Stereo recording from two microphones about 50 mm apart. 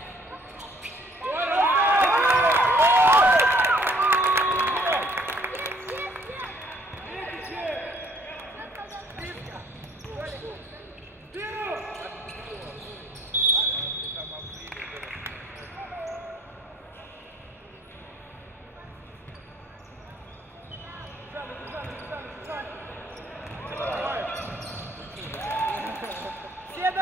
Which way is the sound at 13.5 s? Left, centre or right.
Right.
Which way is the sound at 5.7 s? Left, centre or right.
Right.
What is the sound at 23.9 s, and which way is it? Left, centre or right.
Basketball bounce, right.